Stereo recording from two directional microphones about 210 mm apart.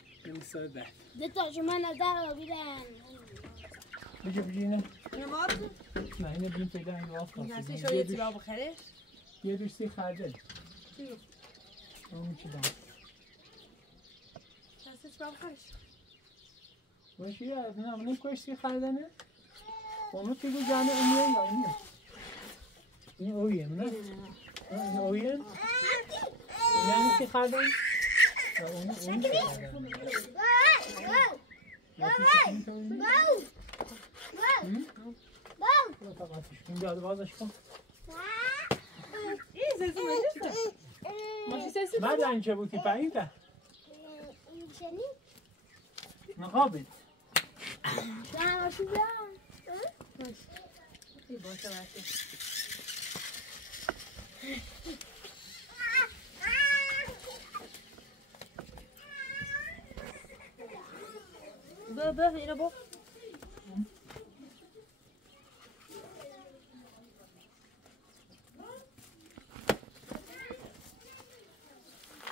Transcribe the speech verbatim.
Pensou, Beth. Detto Giovanna Dalla Viren. Moet je beginnen? Ja, maar? Nee, je begint bij de afwas. Ja, het is zo je wel begrijpt. Je doet zich gaat doen. Tuurlijk. Wat moet je dan? Ja, het is wel begrijpt. Weet je, ja, nou, niet kwestie ga je dan hè? Want ik wil gaan en nee, ja, niet. Niet ooien, hè? Niet ooien? Ja, niet ga dan? Ja, niet ooien. Bouw! Bouw! Dat gaat je ja, dat was als je komt. Is het zo? Maar je zegt maar dan je moet je païta. Jenny? Nog hobbit. Ja, was je blauw? Huh? Die botte was je. Bebe, hier op.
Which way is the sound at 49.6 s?
60° left (ahead or behind).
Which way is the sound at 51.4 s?
35° left (ahead or behind).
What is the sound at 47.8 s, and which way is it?
Speech, 35° left (ahead or behind).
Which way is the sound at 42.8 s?
5° right (ahead or behind).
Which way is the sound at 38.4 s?
5° left (ahead or behind).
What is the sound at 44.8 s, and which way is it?
Speech, 15° left (ahead or behind).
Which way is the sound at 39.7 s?
25° left (ahead or behind).